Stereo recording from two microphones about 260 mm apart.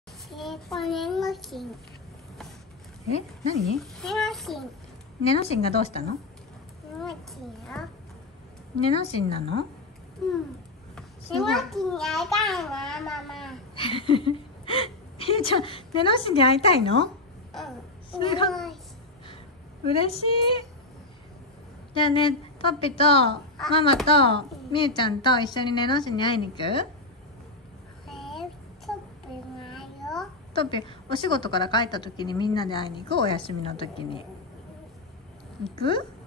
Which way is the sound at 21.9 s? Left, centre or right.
Centre.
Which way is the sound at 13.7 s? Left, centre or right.
Centre.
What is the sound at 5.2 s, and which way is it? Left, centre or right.
A woman's voice, left.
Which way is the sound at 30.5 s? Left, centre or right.
Centre.